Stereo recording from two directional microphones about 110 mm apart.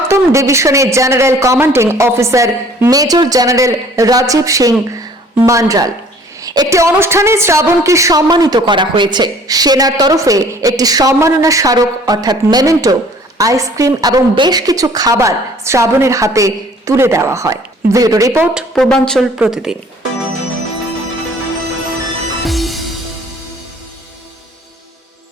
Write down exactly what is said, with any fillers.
সপ্তম ডিভিশনের general commanding officer major general Rajib Singh মান্ড্রাল। একটি অনুষ্ঠানে শ্রাবণকে সম্মানিত করা হয়েছে। সেনার তরফে একটি সম্মাননা স্মারক অর্থাৎ মেমেন্টো, আইসক্রিম এবং বেশ কিছু খাবার শ্রাবণের হাতে তুলে দেওয়া হয়। ব্যুরো রিপোর্ট, পূর্বাঞ্চল প্রতিদিন।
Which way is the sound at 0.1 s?
25° right (ahead or behind).